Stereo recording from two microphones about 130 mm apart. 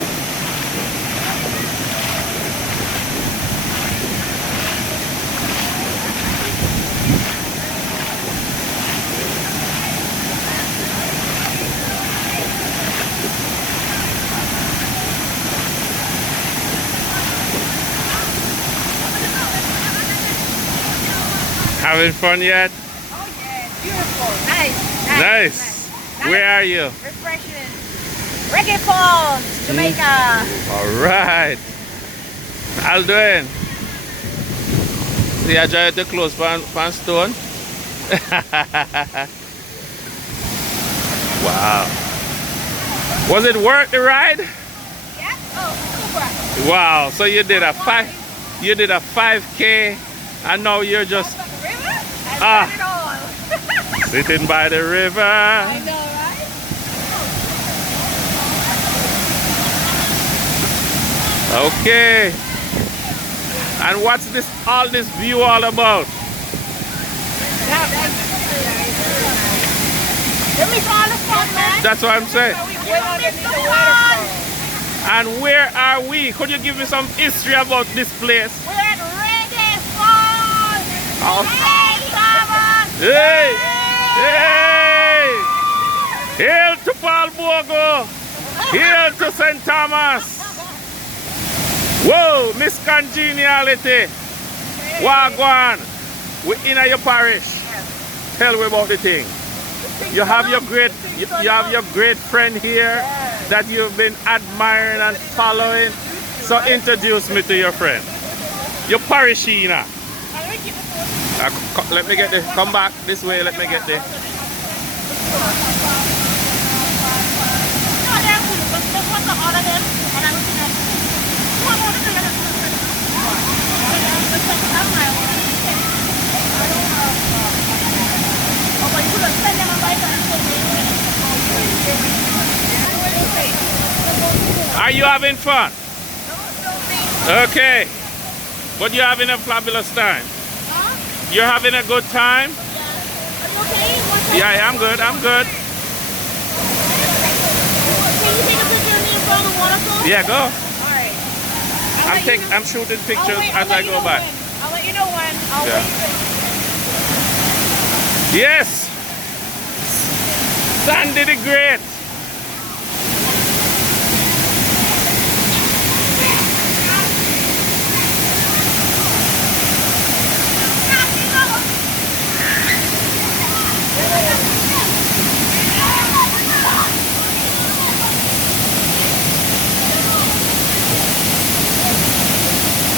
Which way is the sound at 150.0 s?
10° right (ahead or behind).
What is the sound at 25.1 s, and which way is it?
Speech, 10° right (ahead or behind).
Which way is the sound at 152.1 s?
20° right (ahead or behind).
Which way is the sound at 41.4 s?
10° right (ahead or behind).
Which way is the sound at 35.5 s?
5° right (ahead or behind).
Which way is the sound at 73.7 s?
5° right (ahead or behind).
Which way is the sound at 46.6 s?
15° right (ahead or behind).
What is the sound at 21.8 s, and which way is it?
Speech, 15° right (ahead or behind).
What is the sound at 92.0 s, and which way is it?
Speech, 20° right (ahead or behind).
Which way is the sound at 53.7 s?
Centre (ahead or behind).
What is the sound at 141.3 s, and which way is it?
Speech, 5° left (ahead or behind).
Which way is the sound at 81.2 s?
25° right (ahead or behind).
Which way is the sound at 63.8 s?
15° right (ahead or behind).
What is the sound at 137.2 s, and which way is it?
Speech, centre (ahead or behind).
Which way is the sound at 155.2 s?
Centre (ahead or behind).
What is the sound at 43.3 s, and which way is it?
Speech, 20° right (ahead or behind).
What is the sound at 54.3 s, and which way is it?
Speech, 15° right (ahead or behind).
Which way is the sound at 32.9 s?
15° right (ahead or behind).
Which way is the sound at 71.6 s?
15° right (ahead or behind).